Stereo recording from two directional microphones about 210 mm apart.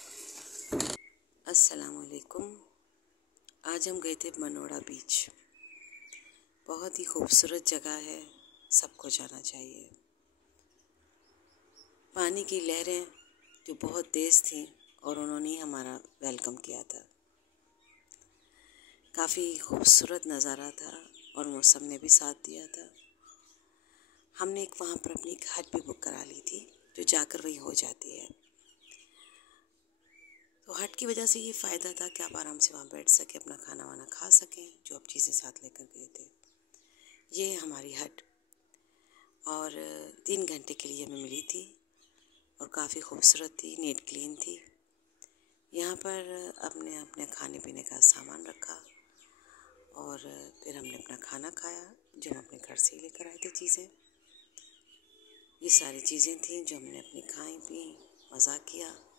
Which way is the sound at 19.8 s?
45° left (ahead or behind).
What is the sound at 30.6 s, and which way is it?
Speech, 45° left (ahead or behind).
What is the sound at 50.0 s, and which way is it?
Speech, 40° left (ahead or behind).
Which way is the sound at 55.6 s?
40° left (ahead or behind).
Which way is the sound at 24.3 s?
45° left (ahead or behind).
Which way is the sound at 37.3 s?
45° left (ahead or behind).